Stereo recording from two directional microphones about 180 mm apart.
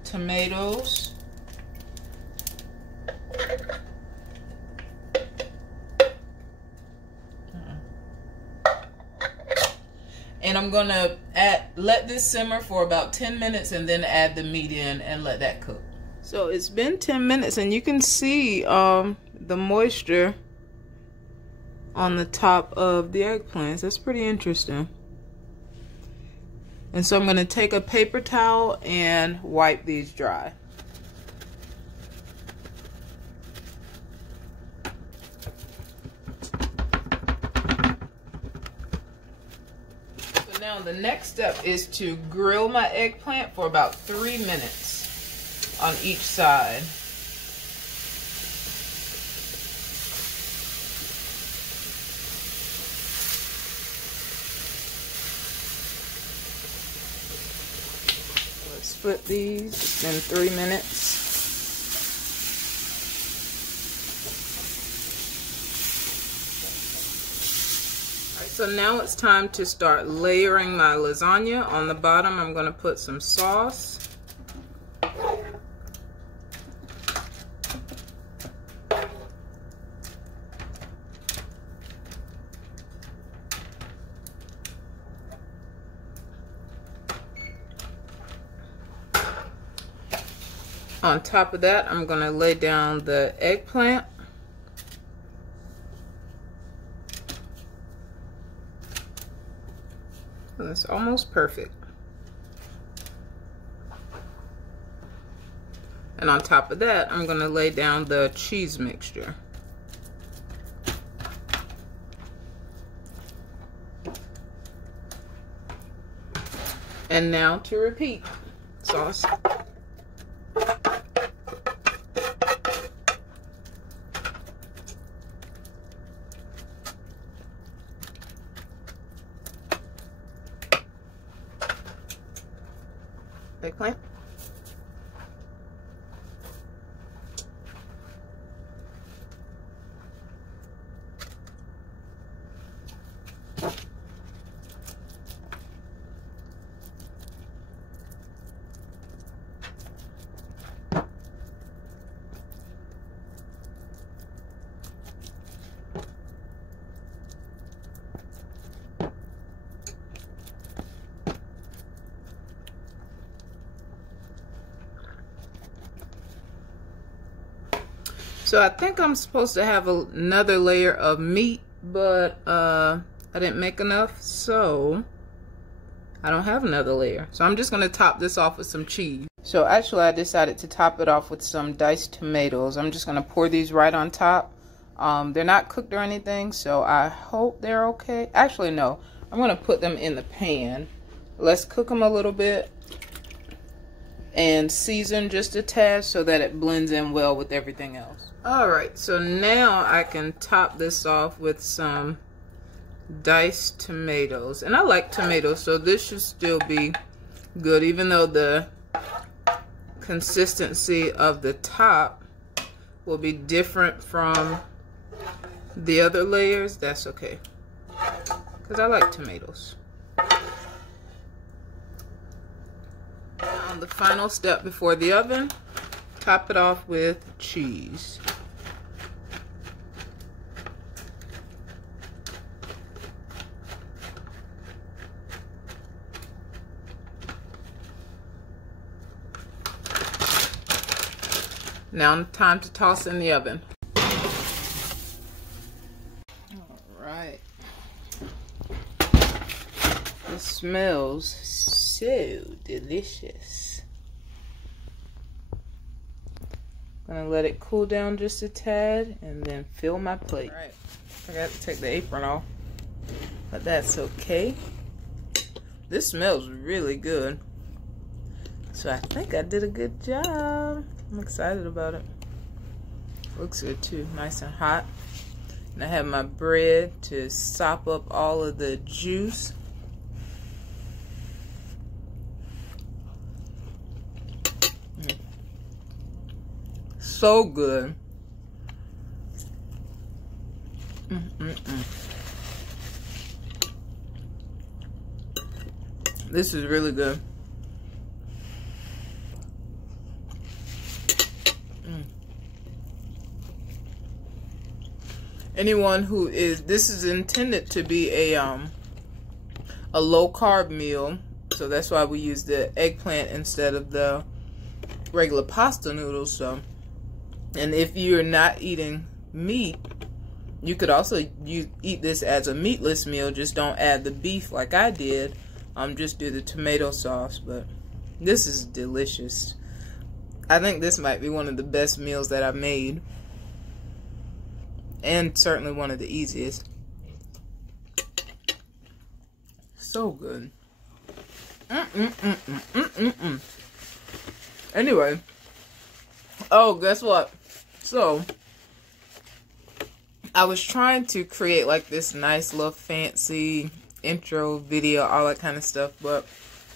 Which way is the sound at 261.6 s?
10° right (ahead or behind).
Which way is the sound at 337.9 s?
30° left (ahead or behind).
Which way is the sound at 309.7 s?
10° right (ahead or behind).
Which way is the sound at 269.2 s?
10° right (ahead or behind).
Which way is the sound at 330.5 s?
15° right (ahead or behind).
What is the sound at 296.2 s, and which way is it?
Speech, 10° right (ahead or behind).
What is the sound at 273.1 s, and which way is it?
Speech, 15° right (ahead or behind).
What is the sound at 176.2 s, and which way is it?
Speech, 70° right (ahead or behind).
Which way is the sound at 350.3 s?
15° right (ahead or behind).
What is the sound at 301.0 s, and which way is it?
Cutlery, 30° left (ahead or behind).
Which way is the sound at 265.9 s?
10° right (ahead or behind).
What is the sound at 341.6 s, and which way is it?
Speech, 15° right (ahead or behind).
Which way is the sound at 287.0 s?
15° right (ahead or behind).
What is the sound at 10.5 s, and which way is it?
Speech, 20° right (ahead or behind).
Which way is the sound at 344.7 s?
10° right (ahead or behind).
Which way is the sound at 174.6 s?
60° right (ahead or behind).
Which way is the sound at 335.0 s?
15° right (ahead or behind).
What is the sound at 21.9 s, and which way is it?
Speech, 15° left (ahead or behind).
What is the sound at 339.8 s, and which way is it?
Speech, 15° right (ahead or behind).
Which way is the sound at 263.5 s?
15° right (ahead or behind).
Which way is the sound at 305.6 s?
15° right (ahead or behind).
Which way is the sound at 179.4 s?
5° right (ahead or behind).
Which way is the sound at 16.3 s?
5° right (ahead or behind).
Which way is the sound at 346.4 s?
15° right (ahead or behind).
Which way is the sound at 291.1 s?
20° right (ahead or behind).